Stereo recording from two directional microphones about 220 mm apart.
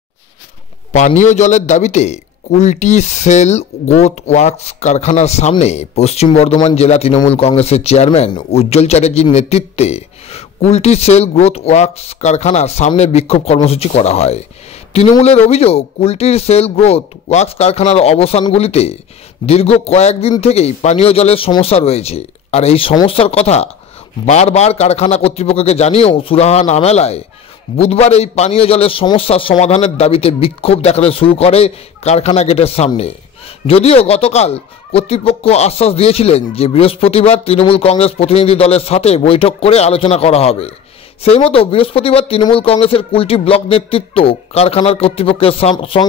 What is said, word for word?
পানীয় জলের দাবিতে কুলটি সেল গ্রোথ ওয়ার্কস কারখানার সামনে পশ্চিম বর্ধমান জেলা তৃণমূল কংগ্রেসের চেয়ারম্যান উজ্জ্বল চ্যাটার্জির নেতৃত্বে কুলটি সেল গ্রোথ ওয়ার্কস কারখানার সামনে বিক্ষোভ কর্মসূচি করা হয়। তৃণমূলের অভিযোগ, কুলটির সেল গ্রোথ ওয়ার্কস কারখানার অবস্থানগুলিতে দীর্ঘ কয়েকদিন থেকেই পানীয় জলের সমস্যা রয়েছে, আর এই সমস্যার কথা বারবার কারখানা কর্তৃপক্ষকে জানিয়েও সুরাহা না মেলায় বুধবার এই পানীয় জলের সমস্যার সমাধানের দাবিতে বিক্ষোভ দেখাতে শুরু করে কারখানা গেটের সামনে। যদিও গতকাল কর্তৃপক্ষ আশ্বাস দিয়েছিলেন যে বৃহস্পতিবার তৃণমূল কংগ্রেস প্রতিনিধি দলের সাথে বৈঠক করে আলোচনা করা হবে। সেই মতো বৃহস্পতিবার তৃণমূল কংগ্রেসের কুলটি ব্লক নেতৃত্ব কারখানার কর্তৃপক্ষের সঙ্গে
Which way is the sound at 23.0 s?
25° left (ahead or behind).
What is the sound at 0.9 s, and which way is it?
A man's voice, 35° left (ahead or behind).